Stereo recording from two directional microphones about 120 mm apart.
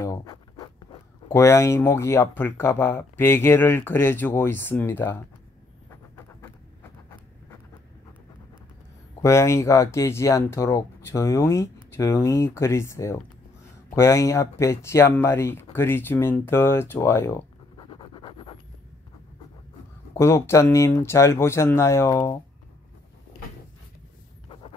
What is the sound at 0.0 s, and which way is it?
Zipper, 30° left (ahead or behind).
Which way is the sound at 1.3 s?
25° left (ahead or behind).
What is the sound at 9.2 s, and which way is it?
Speech, 25° left (ahead or behind).